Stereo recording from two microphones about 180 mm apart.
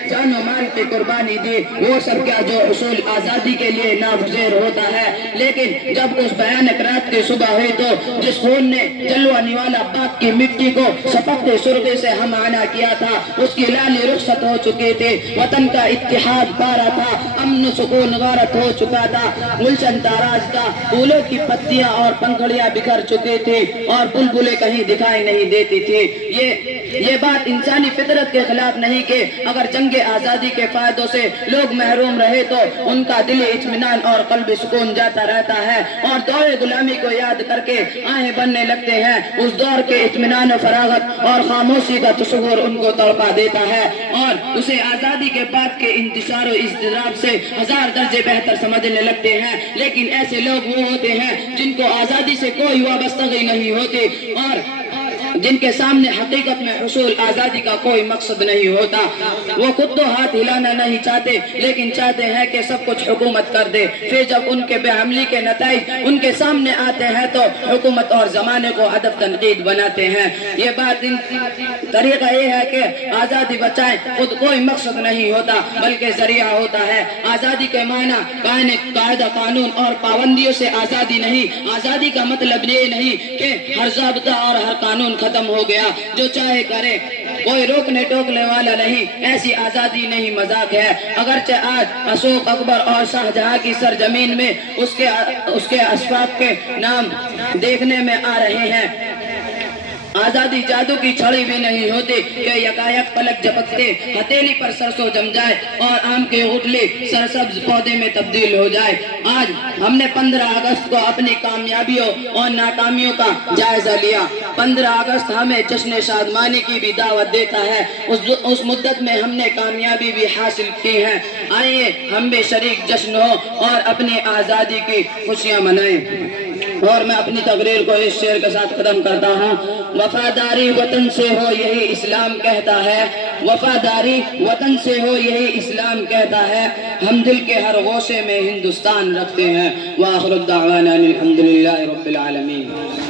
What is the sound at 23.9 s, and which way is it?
A man's voice, 35° right (ahead or behind).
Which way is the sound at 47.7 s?
50° right (ahead or behind).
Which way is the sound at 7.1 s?
55° right (ahead or behind).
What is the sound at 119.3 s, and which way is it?
A man's voice, 40° right (ahead or behind).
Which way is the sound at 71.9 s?
50° right (ahead or behind).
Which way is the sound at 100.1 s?
50° right (ahead or behind).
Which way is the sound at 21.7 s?
35° right (ahead or behind).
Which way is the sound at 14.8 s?
50° right (ahead or behind).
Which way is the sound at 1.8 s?
55° right (ahead or behind).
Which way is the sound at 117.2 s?
30° right (ahead or behind).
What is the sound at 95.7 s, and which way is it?
A man's voice, 50° right (ahead or behind).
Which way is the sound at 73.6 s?
50° right (ahead or behind).